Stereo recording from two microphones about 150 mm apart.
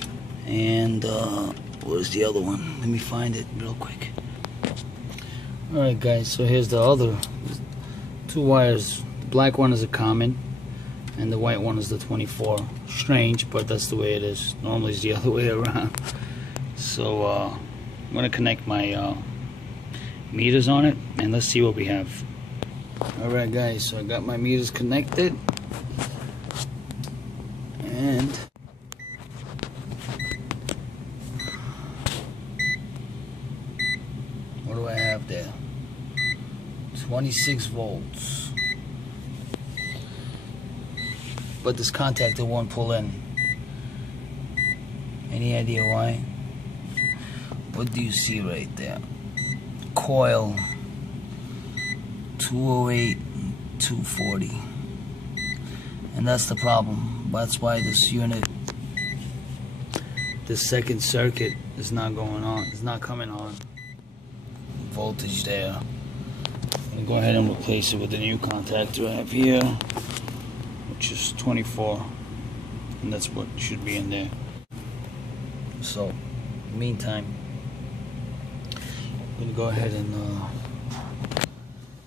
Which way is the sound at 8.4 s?
20° right (ahead or behind).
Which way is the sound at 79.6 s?
30° right (ahead or behind).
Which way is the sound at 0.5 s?
25° right (ahead or behind).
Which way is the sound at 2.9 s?
30° right (ahead or behind).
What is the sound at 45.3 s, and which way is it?
Speech, 10° right (ahead or behind).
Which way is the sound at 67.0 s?
75° right (ahead or behind).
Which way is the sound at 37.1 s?
10° right (ahead or behind).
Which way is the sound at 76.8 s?
20° right (ahead or behind).